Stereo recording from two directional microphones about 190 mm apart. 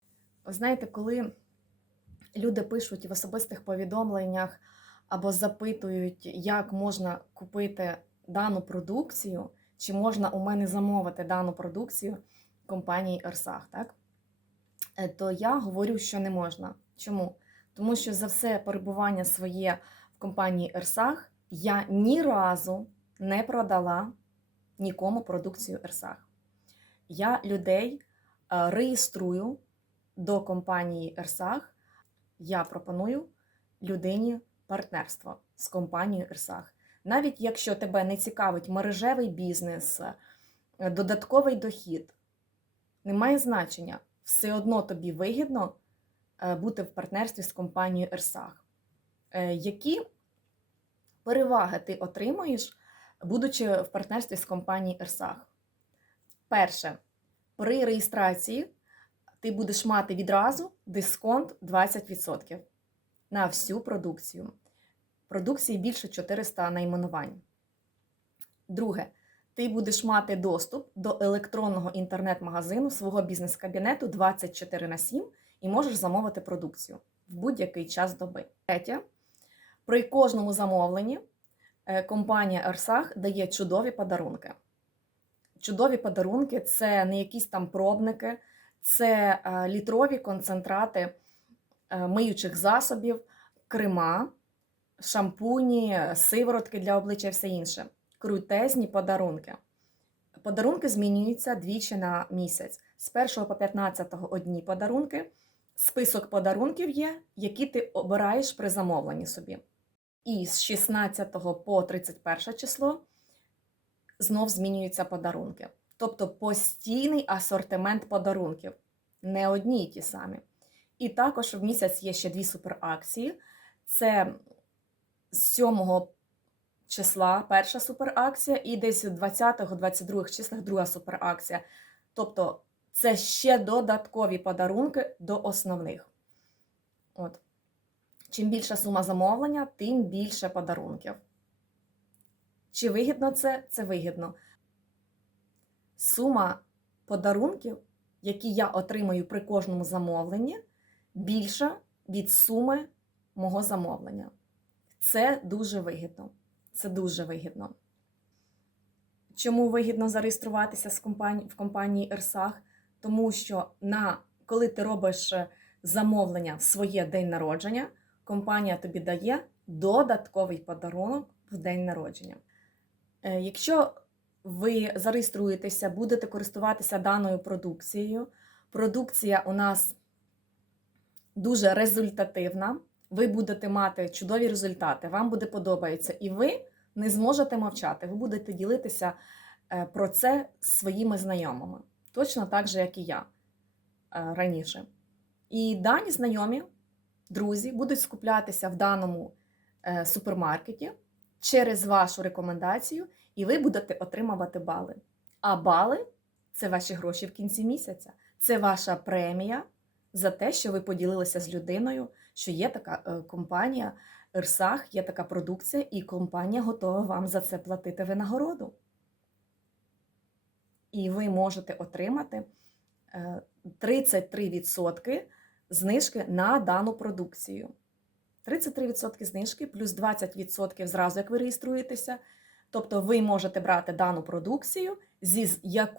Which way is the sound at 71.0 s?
20° right (ahead or behind).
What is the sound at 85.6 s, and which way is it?
A woman's voice, 20° right (ahead or behind).